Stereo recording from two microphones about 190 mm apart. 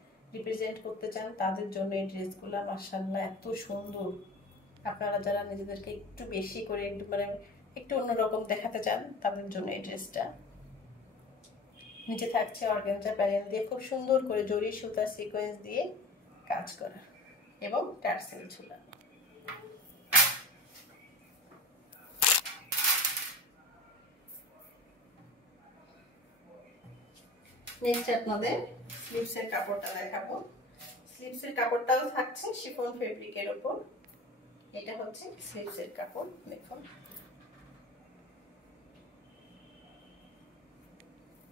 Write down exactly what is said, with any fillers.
Represent করতে চান তাদের জন্য এই ড্রেসগুলো মাশাআল্লাহ এত সুন্দর। আপনারা যারা নিজেদেরকে একটু বেশি করে একটু মানে একটু অন্যরকম দেখাতে চান তাদের জন্য এই ড্রেসটা। নিচে থাকছে অর্গানজা প্যানেল দিয়ে খুব সুন্দর করে জরি সুতা সিকোয়েন্স দিয়ে কাজ করা এবং টার্সেল ঝুলানো। নেক্সট আপনাদের স্লিভসের কাপড়টা দেখাবো। স্লিভসের কাপড়টাও থাকছে শিফন ফেব্রিকের উপর। এটা হচ্ছে স্লিভসের কাপড়, দেখুন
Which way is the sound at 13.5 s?
50° left (ahead or behind).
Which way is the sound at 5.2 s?
50° left (ahead or behind).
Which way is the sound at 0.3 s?
55° left (ahead or behind).